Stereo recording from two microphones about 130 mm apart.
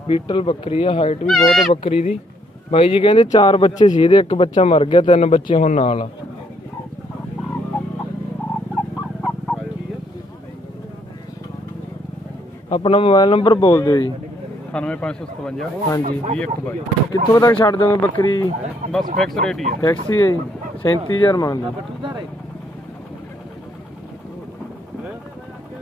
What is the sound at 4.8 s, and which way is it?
Speech, 35° left (ahead or behind).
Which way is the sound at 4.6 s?
55° left (ahead or behind).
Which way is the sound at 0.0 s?
45° left (ahead or behind).